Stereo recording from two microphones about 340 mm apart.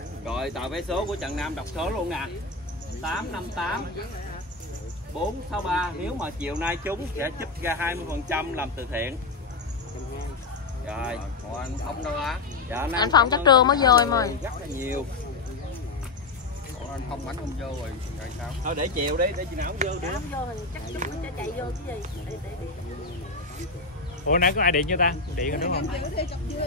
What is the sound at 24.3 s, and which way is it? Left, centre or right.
Speech, left.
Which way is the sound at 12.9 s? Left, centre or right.
Centre.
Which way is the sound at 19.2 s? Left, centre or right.
Right.